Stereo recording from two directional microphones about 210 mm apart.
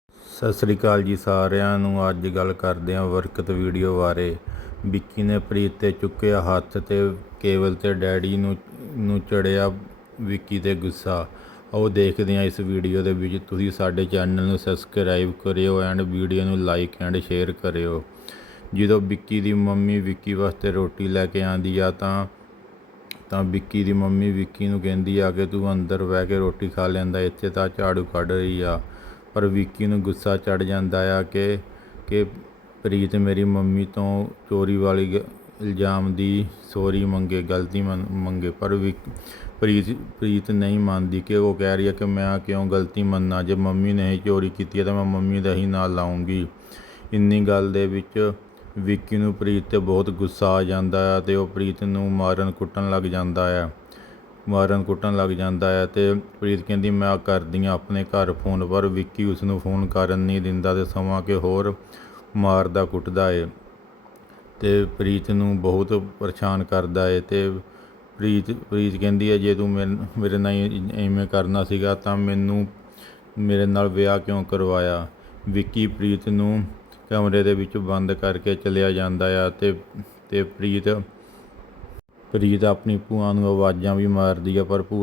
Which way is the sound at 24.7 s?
15° left (ahead or behind).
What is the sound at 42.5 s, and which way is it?
Speech, 15° left (ahead or behind).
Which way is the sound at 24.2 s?
60° left (ahead or behind).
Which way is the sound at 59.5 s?
10° left (ahead or behind).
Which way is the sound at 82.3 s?
25° left (ahead or behind).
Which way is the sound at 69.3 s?
15° left (ahead or behind).